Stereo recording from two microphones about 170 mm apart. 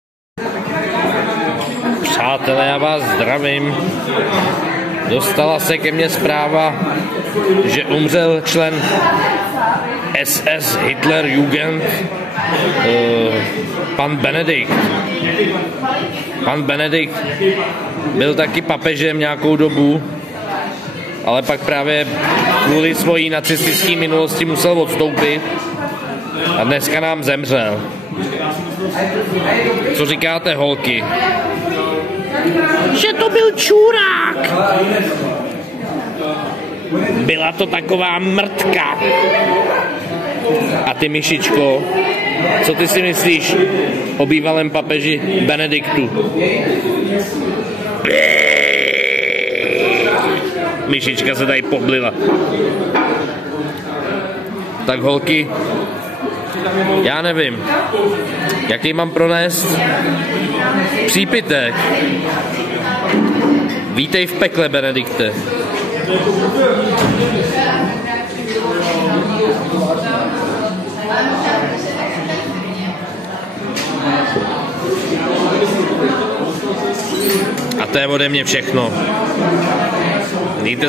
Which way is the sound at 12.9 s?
Centre (ahead or behind).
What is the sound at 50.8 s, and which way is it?
A man's voice, centre (ahead or behind).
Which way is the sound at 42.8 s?
50° right (ahead or behind).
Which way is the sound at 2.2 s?
Centre (ahead or behind).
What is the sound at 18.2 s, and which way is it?
A man's voice, centre (ahead or behind).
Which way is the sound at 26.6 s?
Centre (ahead or behind).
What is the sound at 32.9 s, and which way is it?
Speech, centre (ahead or behind).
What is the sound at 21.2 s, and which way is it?
Speech, centre (ahead or behind).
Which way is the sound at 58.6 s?
5° left (ahead or behind).